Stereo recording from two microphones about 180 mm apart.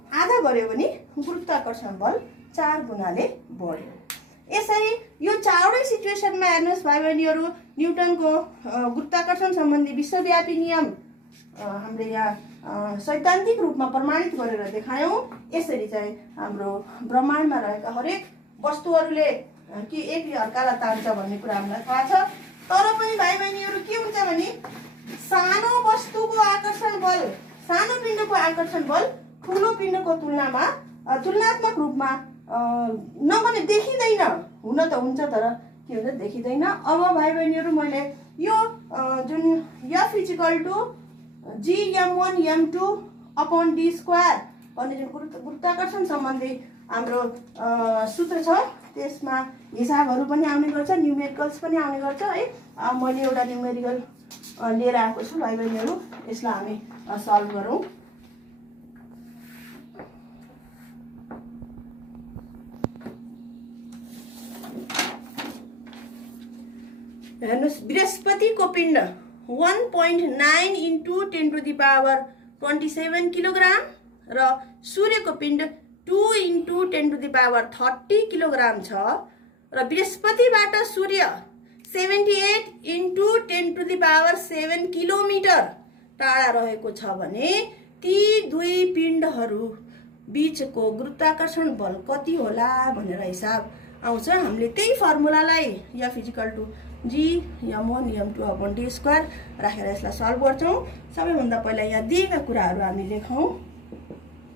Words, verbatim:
आधा गर्यो भने गुरुत्वाकर्षण बल चार गुणाले बढ्यो। यसरी यो चारवटै सिचुएसनमा हेर्नुहोस् भाइ बहिनीहरू, न्युटनको गुरुत्वाकर्षण सम्बन्धी विश्वव्यापी नियम हामीले यहाँ सैद्धान्तिक रूपमा प्रमाणित गरेर देखायौँ। यसरी चाहिँ हाम्रो ब्रह्माण्डमा रहेका हरेक वस्तुहरूले कि एक अर्कालाई तान्छ भन्ने कुरा हामीलाई थाहा छ। तर पनि भाइ बहिनीहरू के हुन्छ भने सानो वस्तुको आकर्षण बल, सानो पिण्डको आकर्षण बल ठुलो पिण्डको तुलनामा तुलनात्मक रूपमा नभने देखिँदैन। हुन त हुन्छ तर के हुन्छ देखिँदैन। अब भाइ बहिनीहरू मैले यो जुन F equal two G M one am two upon D square भन्ने जुन गुरुत्वाकर्षण सम्बन्धी हाम्रो सूत्र छ त्यसमा हिसाबहरू पनि आउने गर्छ, न्युमेरिकल्स पनि आउने गर्छ है। मैले एउटा न्युमेरिकल लिएर आएको छु भाइ बहिनीहरू, यसलाई हामी सल्भ गरौँ। हेर्नुहोस्, बृहस्पतिको पिण्ड वन point nine into ten to the power twenty seven kilogram र सूर्यको पिण्ड two into ten to the power thirty kilogram छ र बृहस्पतिबाट सूर्य seventy at into ten to the power seven kilometre टाढा रहेको छ भने ती दुई पिण्डहरू बीचको गुरुत्वाकर्षण बल कति होला भनेर हिसाब आउँछ। हामीले त्यही फर्मुलालाई F equal two G M one am two upon D square राखेर यसलाई सल्भ गर्छौँ। सबैभन्दा पहिला यहाँ दिएका कुराहरू हामी लेखौँ।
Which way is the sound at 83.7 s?
65° left (ahead or behind).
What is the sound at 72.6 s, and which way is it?
A woman's voice, 80° left.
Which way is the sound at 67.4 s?
55° left (ahead or behind).